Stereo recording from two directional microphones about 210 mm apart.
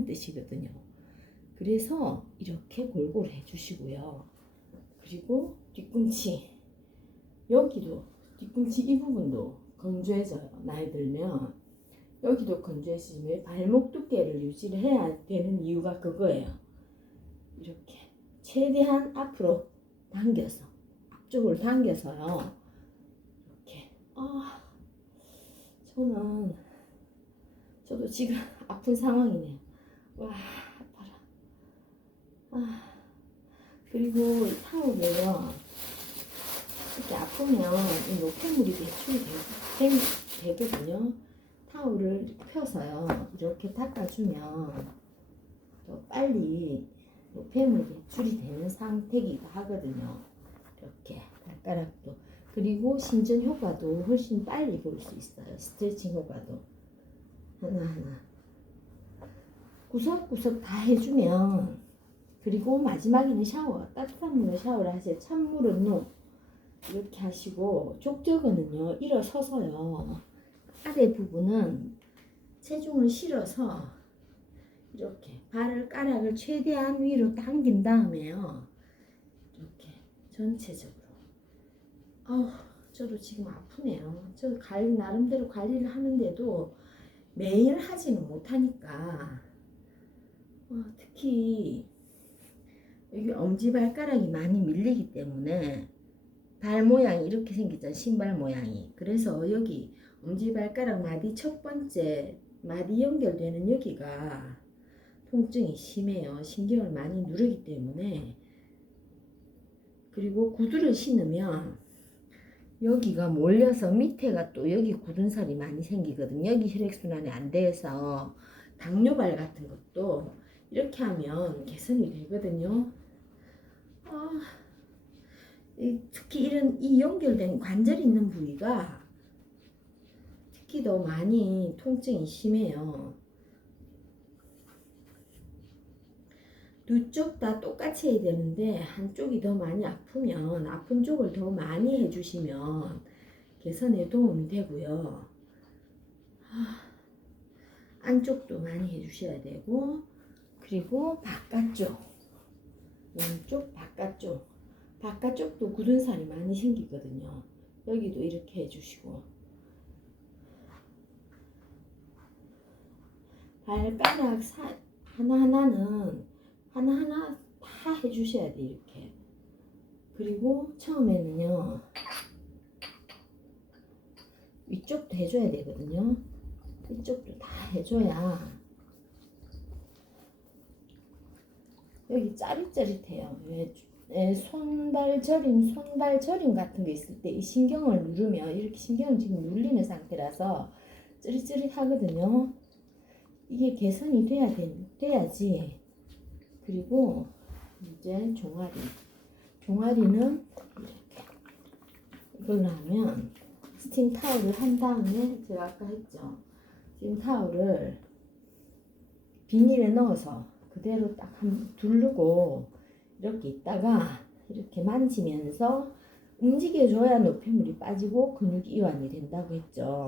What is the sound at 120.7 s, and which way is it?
Speech, centre (ahead or behind).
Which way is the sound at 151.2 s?
15° right (ahead or behind).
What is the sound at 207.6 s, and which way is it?
A woman's voice, 15° right (ahead or behind).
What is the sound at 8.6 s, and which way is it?
Speech, 15° right (ahead or behind).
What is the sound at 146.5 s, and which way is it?
Gasp, 5° right (ahead or behind).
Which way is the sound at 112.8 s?
5° right (ahead or behind).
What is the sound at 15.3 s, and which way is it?
A woman's voice, 30° right (ahead or behind).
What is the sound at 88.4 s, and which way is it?
Speech, centre (ahead or behind).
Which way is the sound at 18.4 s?
25° right (ahead or behind).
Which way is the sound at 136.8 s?
5° right (ahead or behind).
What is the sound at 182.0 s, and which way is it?
A woman's voice, 10° right (ahead or behind).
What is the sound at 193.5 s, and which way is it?
A woman's voice, 15° right (ahead or behind).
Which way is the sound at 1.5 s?
30° right (ahead or behind).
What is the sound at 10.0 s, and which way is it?
Speech, 15° right (ahead or behind).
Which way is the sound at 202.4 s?
10° right (ahead or behind).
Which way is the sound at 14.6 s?
20° right (ahead or behind).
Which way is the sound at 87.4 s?
Centre (ahead or behind).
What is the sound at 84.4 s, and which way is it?
Speech, centre (ahead or behind).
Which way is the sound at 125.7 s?
Centre (ahead or behind).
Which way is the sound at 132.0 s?
Centre (ahead or behind).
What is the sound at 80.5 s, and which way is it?
Speech, centre (ahead or behind).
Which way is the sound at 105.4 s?
Centre (ahead or behind).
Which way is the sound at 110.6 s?
5° right (ahead or behind).